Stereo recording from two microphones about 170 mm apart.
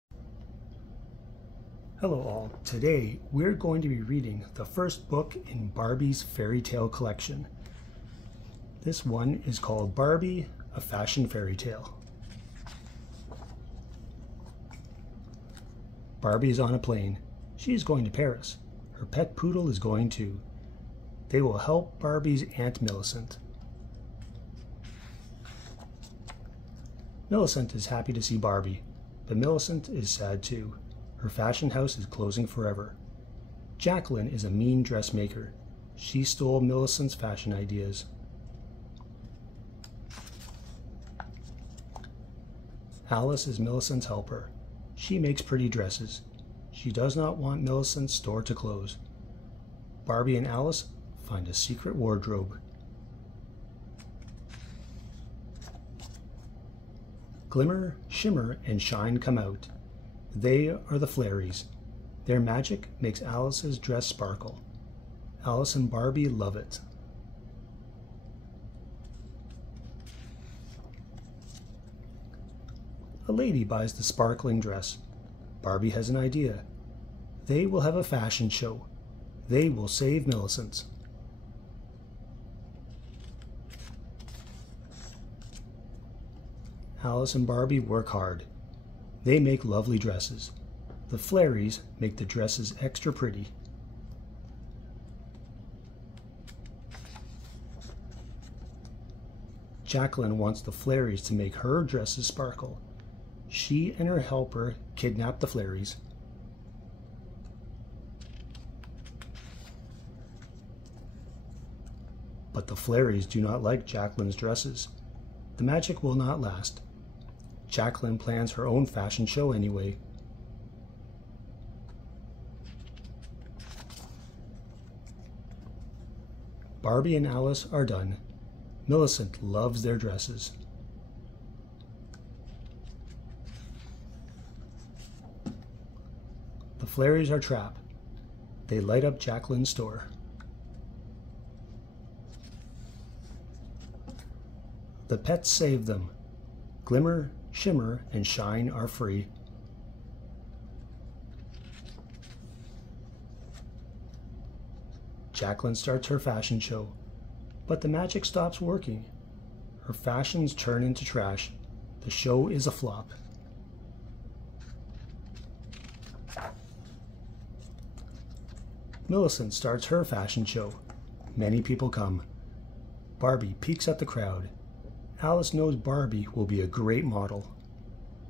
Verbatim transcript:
Hello all. Today we're going to be reading the first book in Barbie's fairy tale collection. This one is called Barbie, A Fashion Fairy Tale. Barbie is on a plane. She is going to Paris. Her pet poodle is going too. They will help Barbie's Aunt Millicent. Millicent is happy to see Barbie, but Millicent is sad too. Her fashion house is closing forever. Jacqueline is a mean dressmaker. She stole Millicent's fashion ideas. Alice is Millicent's helper. She makes pretty dresses. She does not want Millicent's store to close. Barbie and Alice find a secret wardrobe. Glimmer, shimmer, and shine come out. They are the Flairies. Their magic makes Alice's dress sparkle. Alice and Barbie love it. A lady buys the sparkling dress. Barbie has an idea. They will have a fashion show. They will save Millicent. Alice and Barbie work hard. They make lovely dresses. The Flairies make the dresses extra pretty. Jacqueline wants the Flairies to make her dresses sparkle. She and her helper kidnap the Flairies. But the Flairies do not like Jacqueline's dresses. The magic will not last. Jacqueline plans her own fashion show anyway. Barbie and Alice are done. Millicent loves their dresses. The Flairies are trapped. They light up Jacqueline's store. The pets save them. Glimmer, shimmer, and shine are free. Jacqueline starts her fashion show, but the magic stops working. Her fashions turn into trash. The show is a flop. Millicent starts her fashion show. Many people come. Barbie peeks at the crowd. Alice knows Barbie will be a great model.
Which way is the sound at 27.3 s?
35° left (ahead or behind).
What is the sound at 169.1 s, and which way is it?
Speech, 30° left (ahead or behind).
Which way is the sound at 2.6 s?
15° left (ahead or behind).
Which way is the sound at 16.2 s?
35° left (ahead or behind).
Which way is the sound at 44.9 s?
35° left (ahead or behind).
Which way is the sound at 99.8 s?
30° left (ahead or behind).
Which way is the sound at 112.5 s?
30° left (ahead or behind).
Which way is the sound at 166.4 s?
5° left (ahead or behind).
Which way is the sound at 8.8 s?
35° left (ahead or behind).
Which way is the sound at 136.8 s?
35° left (ahead or behind).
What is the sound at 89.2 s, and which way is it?
Speech, 30° left (ahead or behind).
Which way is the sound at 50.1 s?
35° left (ahead or behind).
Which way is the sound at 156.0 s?
30° left (ahead or behind).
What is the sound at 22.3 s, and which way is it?
Speech, 30° left (ahead or behind).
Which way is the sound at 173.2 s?
30° left (ahead or behind).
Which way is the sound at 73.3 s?
30° left (ahead or behind).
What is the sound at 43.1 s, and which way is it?
Speech, 30° left (ahead or behind).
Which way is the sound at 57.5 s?
35° left (ahead or behind).